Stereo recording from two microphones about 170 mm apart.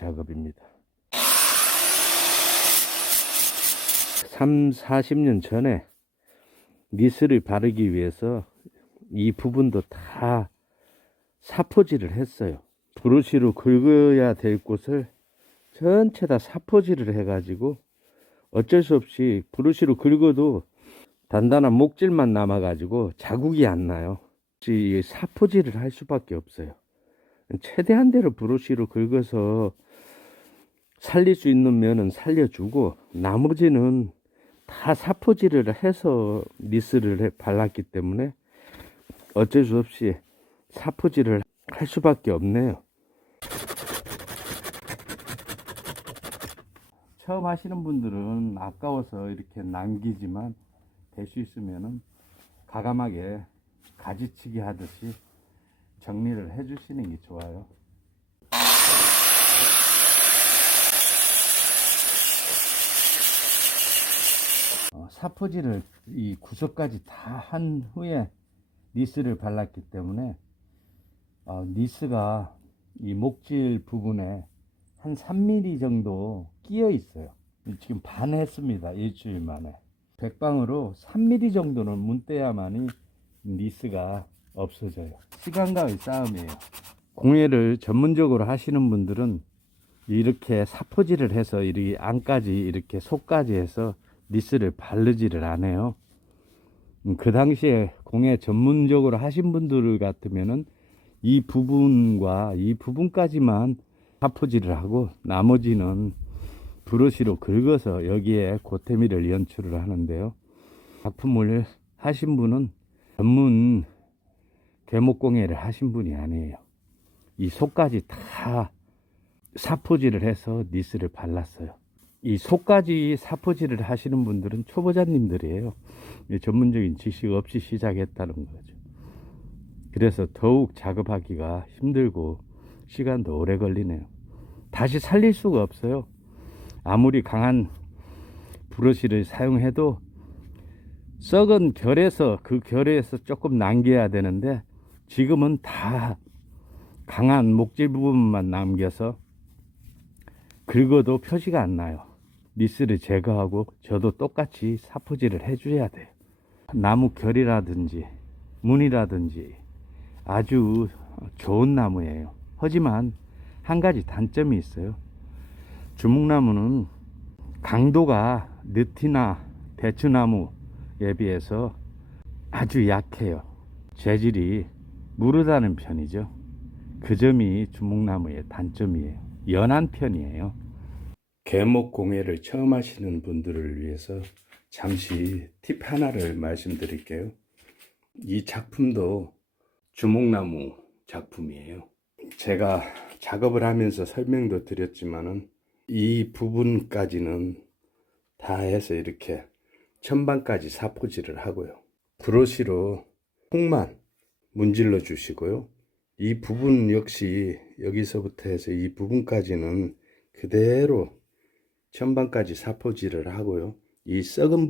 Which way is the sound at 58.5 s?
5° right (ahead or behind).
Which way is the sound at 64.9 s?
25° left (ahead or behind).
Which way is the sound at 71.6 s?
25° left (ahead or behind).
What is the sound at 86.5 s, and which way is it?
Speech, centre (ahead or behind).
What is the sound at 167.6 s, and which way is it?
Speech, 10° left (ahead or behind).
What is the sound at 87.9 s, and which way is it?
Speech, 20° left (ahead or behind).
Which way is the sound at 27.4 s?
10° left (ahead or behind).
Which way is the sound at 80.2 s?
25° left (ahead or behind).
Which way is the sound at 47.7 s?
15° left (ahead or behind).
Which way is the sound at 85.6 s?
15° left (ahead or behind).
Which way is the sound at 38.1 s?
10° left (ahead or behind).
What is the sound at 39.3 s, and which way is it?
Speech, 10° left (ahead or behind).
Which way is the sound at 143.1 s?
10° left (ahead or behind).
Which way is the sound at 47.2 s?
15° left (ahead or behind).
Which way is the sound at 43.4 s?
5° right (ahead or behind).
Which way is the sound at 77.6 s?
35° left (ahead or behind).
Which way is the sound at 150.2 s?
15° left (ahead or behind).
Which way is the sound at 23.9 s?
15° left (ahead or behind).